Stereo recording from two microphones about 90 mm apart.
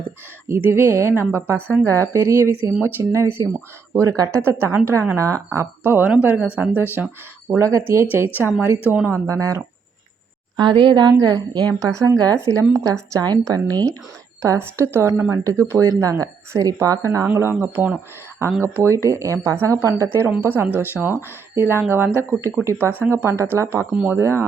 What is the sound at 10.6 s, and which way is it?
Speech, 65° right (ahead or behind).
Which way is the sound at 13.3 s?
45° right (ahead or behind).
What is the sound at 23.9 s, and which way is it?
Speech, 20° right (ahead or behind).